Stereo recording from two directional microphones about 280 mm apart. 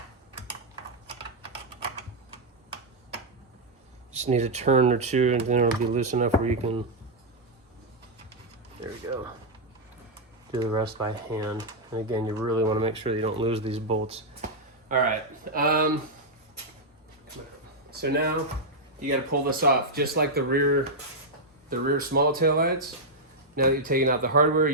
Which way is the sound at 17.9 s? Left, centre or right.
Right.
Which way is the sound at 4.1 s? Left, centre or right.
Right.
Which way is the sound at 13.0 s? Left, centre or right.
Centre.